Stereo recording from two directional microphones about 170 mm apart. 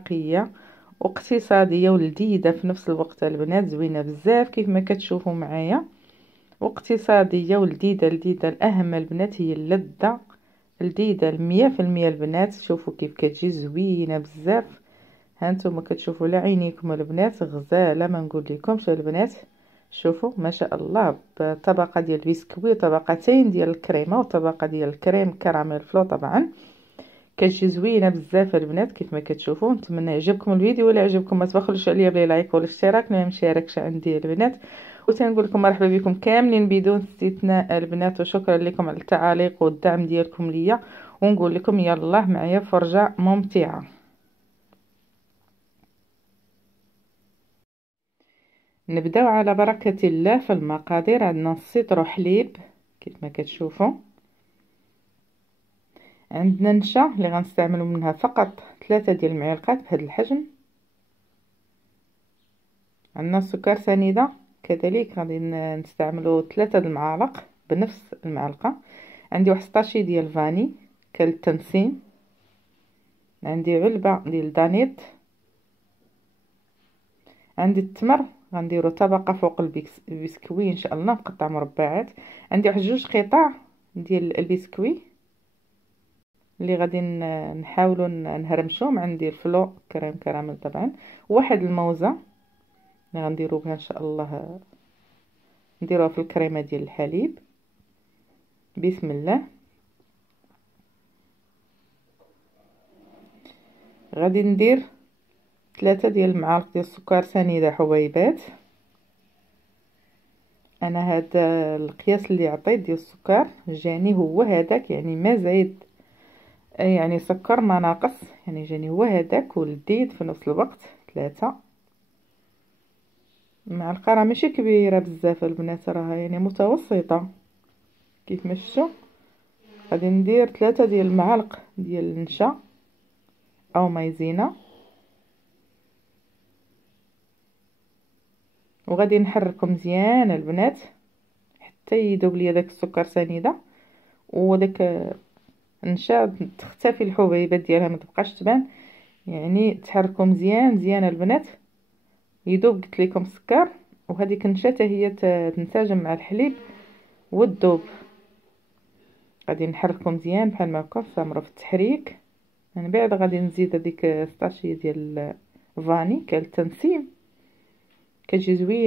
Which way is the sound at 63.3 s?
15° right (ahead or behind).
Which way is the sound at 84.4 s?
15° right (ahead or behind).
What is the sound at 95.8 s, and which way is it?
Speech, 15° right (ahead or behind).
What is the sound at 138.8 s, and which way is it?
Speech, 15° right (ahead or behind).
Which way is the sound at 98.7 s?
15° right (ahead or behind).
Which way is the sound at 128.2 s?
15° right (ahead or behind).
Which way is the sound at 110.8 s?
15° right (ahead or behind).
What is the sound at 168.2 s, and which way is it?
Speech, 15° right (ahead or behind).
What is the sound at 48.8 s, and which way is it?
Speech, 10° right (ahead or behind).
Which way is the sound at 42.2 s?
10° right (ahead or behind).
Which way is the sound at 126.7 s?
15° right (ahead or behind).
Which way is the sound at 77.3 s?
15° right (ahead or behind).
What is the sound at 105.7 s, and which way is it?
Speech, 15° right (ahead or behind).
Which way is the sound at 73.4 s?
15° right (ahead or behind).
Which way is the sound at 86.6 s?
15° right (ahead or behind).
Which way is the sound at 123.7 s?
15° right (ahead or behind).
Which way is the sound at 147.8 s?
15° right (ahead or behind).